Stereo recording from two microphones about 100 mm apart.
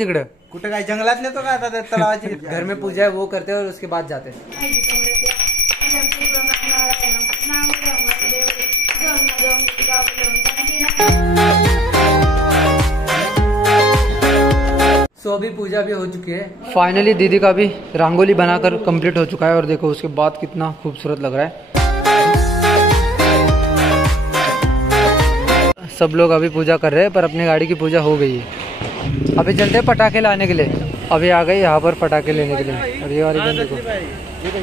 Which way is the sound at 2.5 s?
30° left (ahead or behind).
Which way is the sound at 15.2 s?
35° left (ahead or behind).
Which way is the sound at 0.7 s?
5° left (ahead or behind).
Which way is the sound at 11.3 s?
Centre (ahead or behind).